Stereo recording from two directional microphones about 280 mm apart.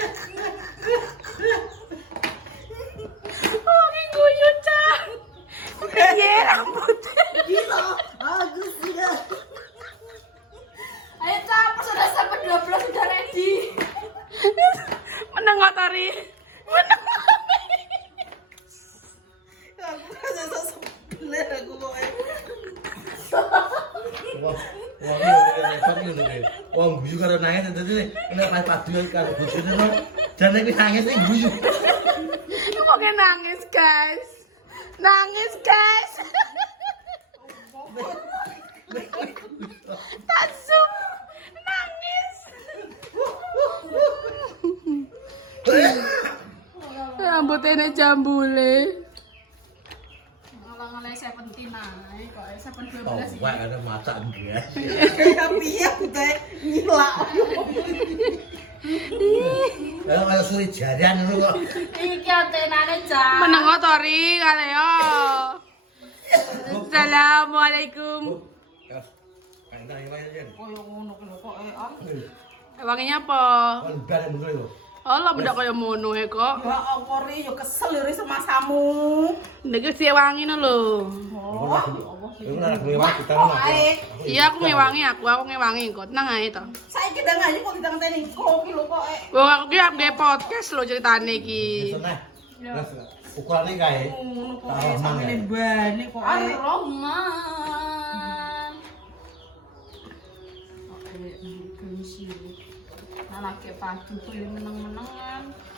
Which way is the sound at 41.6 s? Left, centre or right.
Centre.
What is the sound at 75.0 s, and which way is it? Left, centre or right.
A man's voice, centre.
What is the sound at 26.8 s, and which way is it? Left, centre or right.
A man's voice, right.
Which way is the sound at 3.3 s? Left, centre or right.
Centre.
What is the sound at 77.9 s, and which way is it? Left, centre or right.
A child's voice, centre.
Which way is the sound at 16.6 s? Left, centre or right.
Centre.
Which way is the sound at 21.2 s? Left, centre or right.
Centre.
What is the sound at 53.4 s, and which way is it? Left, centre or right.
A man's voice, right.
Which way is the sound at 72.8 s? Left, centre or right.
Centre.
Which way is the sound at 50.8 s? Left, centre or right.
Centre.